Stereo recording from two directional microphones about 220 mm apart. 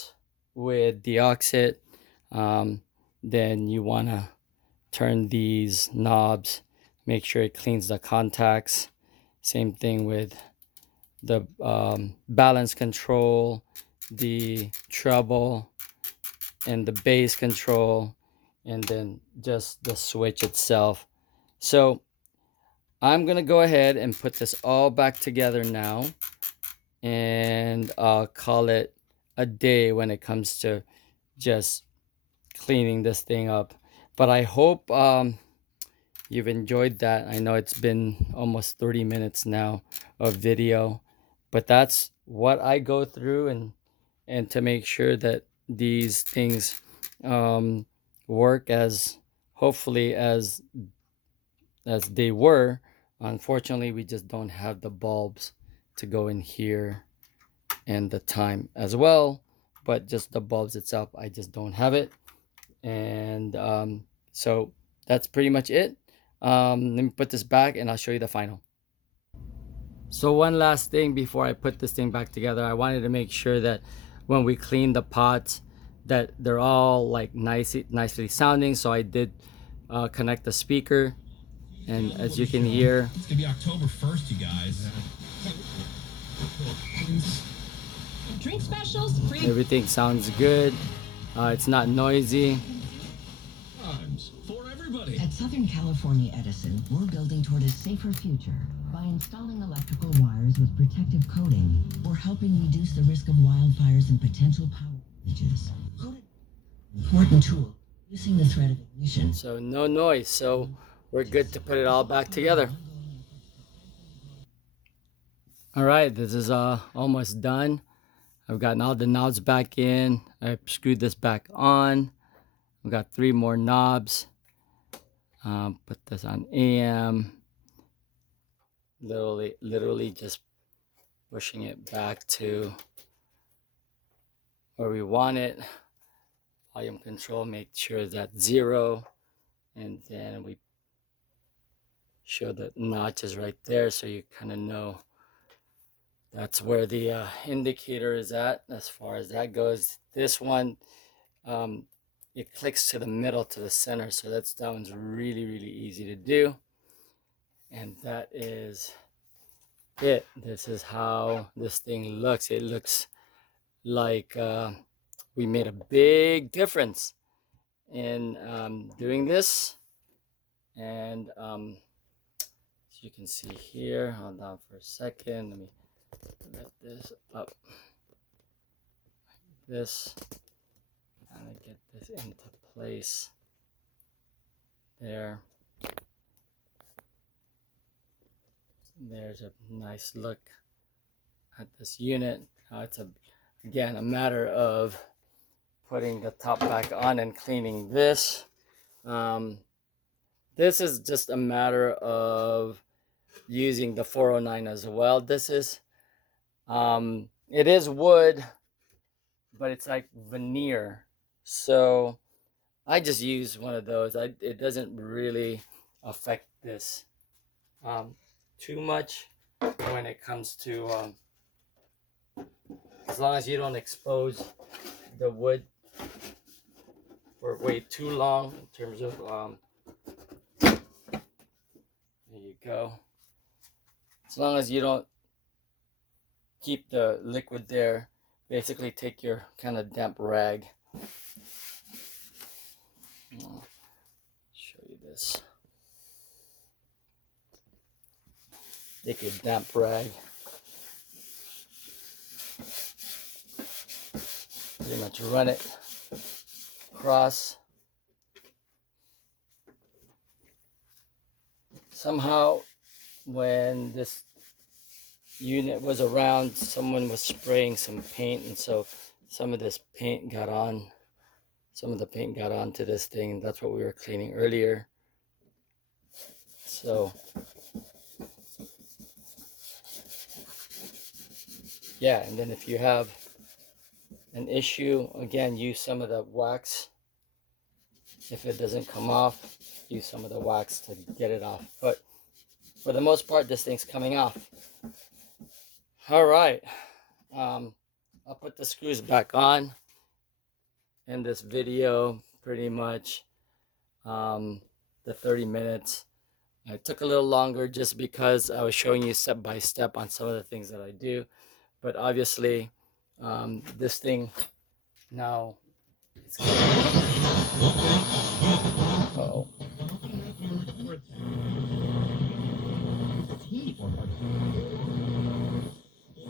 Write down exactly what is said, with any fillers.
with Deoxit, um, then you want to turn these knobs, make sure it cleans the contacts. Same thing with the um, balance control, the treble, and the bass control, and then just the switch itself. So I'm gonna go ahead and put this all back together now, and I'll call it a day when it comes to just cleaning this thing up. But I hope um, you've enjoyed that. I know it's been almost thirty minutes now of video, but that's what I go through, and and to make sure that these things um, work as hopefully as as they were. Unfortunately, we just don't have the bulbs to go in here, and the time as well, but just the bulbs itself, I just don't have it. And um, so that's pretty much it. Um, let me put this back and I'll show you the final. So one last thing before I put this thing back together, I wanted to make sure that when we clean the pots that they're all like nice, nicely sounding. So I did uh, connect the speaker, and as you can hear, it's gonna be October first, you guys. Drink specials, free. Everything sounds good. Uh, it's not noisy. For everybody. At Southern California Edison, we're building toward a safer future. By installing electrical wires with protective coating, we're helping reduce the risk of wildfires and potential power outages. Important tool, reducing the threat of ignition. So no noise, so we're good to put it all back together. All right, this is uh, almost done. I've gotten all the knobs back in. I screwed this back on. We've got three more knobs. Um, put this on A M. Literally, literally just pushing it back to where we want it. Volume control, make sure it's at zero. And then we show the notches right there, so you kind of know that's where the uh, indicator is at as far as that goes. This one, um, it clicks to the middle, to the center, so that's that one's really, really easy to do. And that is it. This is how this thing looks. It looks like uh, we made a big difference in um, doing this. And um, as you can see here, hold on for a second. Let me let this up like this. Kind of get this into place there. There's a nice look at this unit. Now it's a again a matter of putting the top back on and cleaning this. Um, this is just a matter of using the four oh nine as well. This is um, it is wood, but it's like veneer. So I just use one of those. I, it doesn't really affect this um, too much when it comes to, um, as long as you don't expose the wood for way too long in terms of, um, there you go. As long as you don't keep the liquid there, basically take your kind of damp rag. I'll show you this. Take your damp rag. Pretty much run it across. Somehow, when this unit was around, someone was spraying some paint, and so some of this paint got on. Some of the paint got onto this thing. That's what we were cleaning earlier. So, yeah, and then if you have an issue, again, use some of the wax. If it doesn't come off, use some of the wax to get it off. But for the most part, this thing's coming off. All right. Um, I'll put the screws back on. In this video, pretty much um, the thirty minutes. It took a little longer just because I was showing you step by step on some of the things that I do. But obviously, um, this thing now, it's uh-oh.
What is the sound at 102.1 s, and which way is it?
Speech, 45° left (ahead or behind).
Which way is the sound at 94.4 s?
45° left (ahead or behind).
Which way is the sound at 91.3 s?
25° left (ahead or behind).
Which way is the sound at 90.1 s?
45° left (ahead or behind).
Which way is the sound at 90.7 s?
45° left (ahead or behind).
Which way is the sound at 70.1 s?
20° left (ahead or behind).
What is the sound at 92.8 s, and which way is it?
Music, 45° left (ahead or behind).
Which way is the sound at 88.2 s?
45° left (ahead or behind).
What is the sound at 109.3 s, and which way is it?
Speech, 20° left (ahead or behind).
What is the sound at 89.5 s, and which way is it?
Speech, 25° left (ahead or behind).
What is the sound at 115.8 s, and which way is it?
Speech, 30° left (ahead or behind).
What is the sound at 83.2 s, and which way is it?
Speech, 45° left (ahead or behind).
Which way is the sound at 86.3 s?
45° left (ahead or behind).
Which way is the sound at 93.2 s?
45° left (ahead or behind).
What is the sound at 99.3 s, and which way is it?
Speech, 45° left (ahead or behind).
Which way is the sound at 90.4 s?
25° left (ahead or behind).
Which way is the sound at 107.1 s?
45° left (ahead or behind).